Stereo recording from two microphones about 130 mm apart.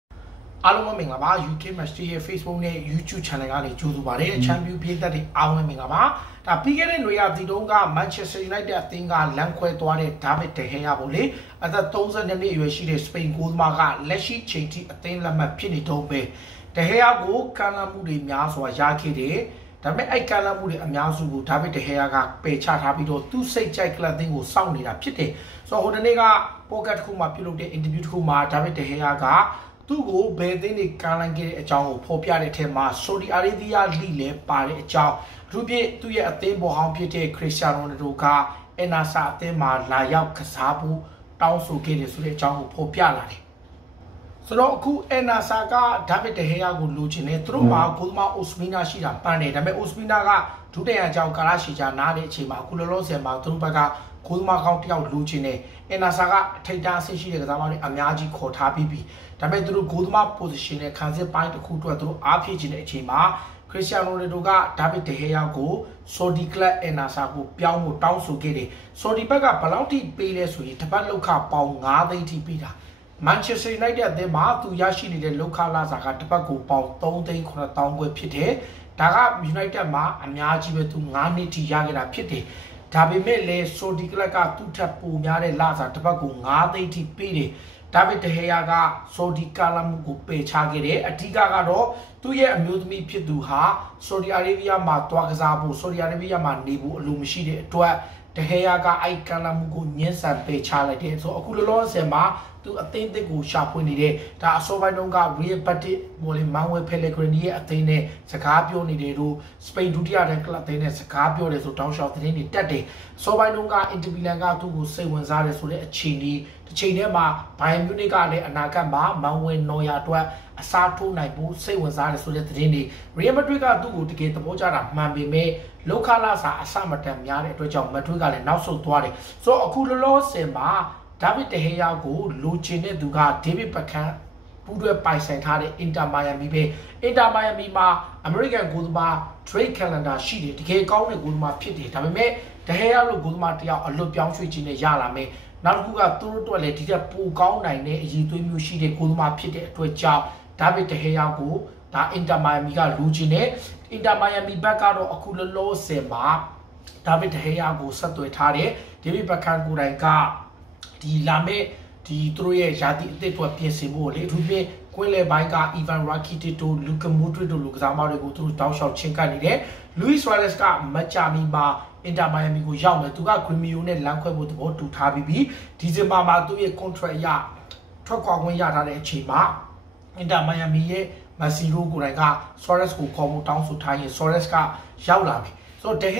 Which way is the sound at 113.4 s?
10° right (ahead or behind).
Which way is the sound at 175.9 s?
10° right (ahead or behind).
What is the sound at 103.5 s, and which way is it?
Speech, 5° right (ahead or behind).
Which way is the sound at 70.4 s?
5° right (ahead or behind).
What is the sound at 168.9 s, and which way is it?
Speech, 10° right (ahead or behind).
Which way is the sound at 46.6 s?
10° right (ahead or behind).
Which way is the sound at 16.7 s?
10° right (ahead or behind).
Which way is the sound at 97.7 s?
10° right (ahead or behind).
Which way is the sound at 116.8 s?
Centre (ahead or behind).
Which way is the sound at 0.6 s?
10° right (ahead or behind).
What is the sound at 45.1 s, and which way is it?
Speech, 5° right (ahead or behind).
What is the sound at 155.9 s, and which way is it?
Speech, 10° right (ahead or behind).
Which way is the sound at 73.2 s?
5° right (ahead or behind).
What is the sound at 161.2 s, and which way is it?
Speech, 5° right (ahead or behind).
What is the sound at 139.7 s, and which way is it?
Speech, 5° right (ahead or behind).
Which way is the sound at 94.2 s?
10° right (ahead or behind).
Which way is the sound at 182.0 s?
10° right (ahead or behind).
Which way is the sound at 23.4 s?
10° right (ahead or behind).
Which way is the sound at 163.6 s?
10° right (ahead or behind).